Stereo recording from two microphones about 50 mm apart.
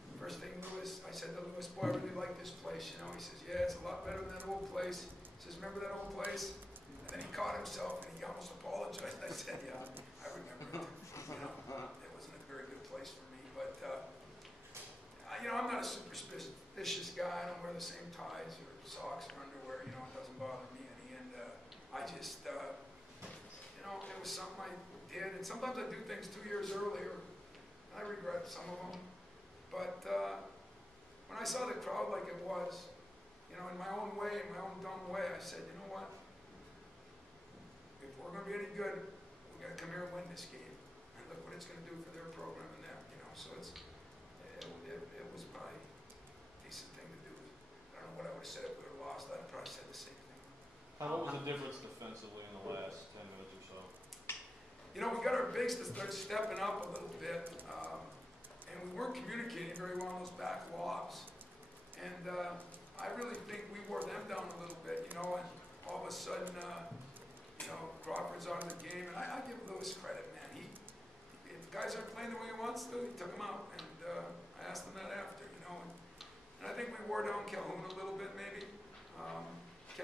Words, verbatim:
First thing Lewis, I said to Lewis, boy, I really like this place. You know, he says, yeah, it's a lot better than that old place. He says, remember that old place? And then he caught himself and he almost apologized. I said, yeah, I remember it. You know, it wasn't a very good place for me. But, uh, you know, I'm not a superstitious guy. I don't wear the same ties or socks or underwear. You know, it doesn't bother me any. And uh, I just, uh, you know, it was something I did. And sometimes I do things two years earlier. And I regret some of them. But uh, when I saw the crowd like it was, you know, in my own way, in my own dumb way, I said, you know what? If we're going to be any good, we've got to come here and win this game. And look what it's going to do for their program and that, you know. So it's, it, it, it was my decent thing to do. I don't know what I would have said if we would have lost. I'd probably said the same thing. How was the difference defensively in the last ten minutes or so? You know, we got our bigs to start stepping up a little bit. Um, And we weren't communicating very well on those back lobs. And uh, I really think we wore them down a little bit, you know, and all of a sudden, uh, you know, Crawford's out of the game. And I, I give Lewis credit, man. He, if guys aren't playing the way he wants to, he took them out. And uh, I asked him that after, you know. And, and I think we wore down Calhoun a little bit, maybe. Um,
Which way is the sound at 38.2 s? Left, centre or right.
Centre.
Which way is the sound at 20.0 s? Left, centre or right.
Centre.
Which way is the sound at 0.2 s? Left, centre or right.
Centre.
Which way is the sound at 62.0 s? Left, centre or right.
Centre.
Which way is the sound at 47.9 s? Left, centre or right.
Centre.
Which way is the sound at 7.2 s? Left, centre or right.
Centre.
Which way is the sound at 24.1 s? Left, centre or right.
Centre.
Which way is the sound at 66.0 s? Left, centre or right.
Centre.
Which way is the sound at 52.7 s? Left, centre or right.
Right.